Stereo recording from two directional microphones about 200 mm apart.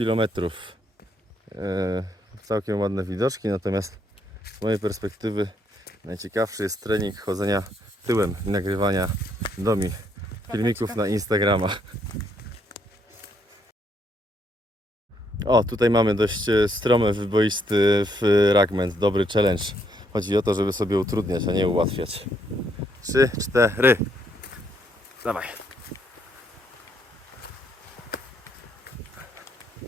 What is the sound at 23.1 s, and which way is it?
Speech, 15° right (ahead or behind).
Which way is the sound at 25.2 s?
5° right (ahead or behind).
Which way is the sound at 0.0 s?
25° right (ahead or behind).